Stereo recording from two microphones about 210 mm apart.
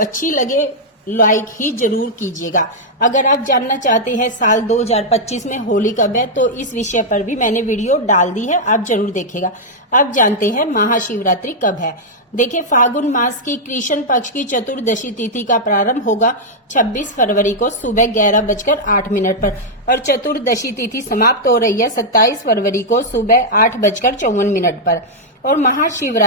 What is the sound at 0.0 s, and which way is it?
A woman's voice, 40° left (ahead or behind).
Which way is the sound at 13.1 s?
40° left (ahead or behind).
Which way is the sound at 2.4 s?
40° left (ahead or behind).